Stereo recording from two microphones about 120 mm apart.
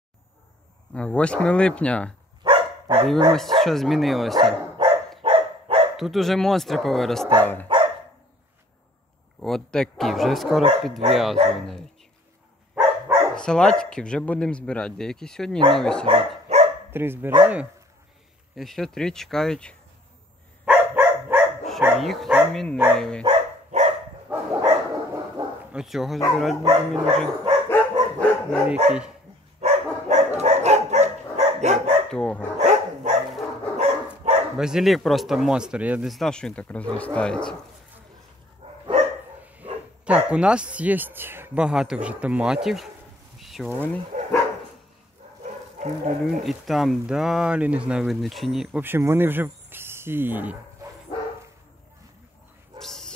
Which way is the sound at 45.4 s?
75° right (ahead or behind).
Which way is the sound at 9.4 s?
5° left (ahead or behind).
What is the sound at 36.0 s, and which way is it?
Speech, centre (ahead or behind).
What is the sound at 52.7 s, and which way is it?
Bow-wow, 5° left (ahead or behind).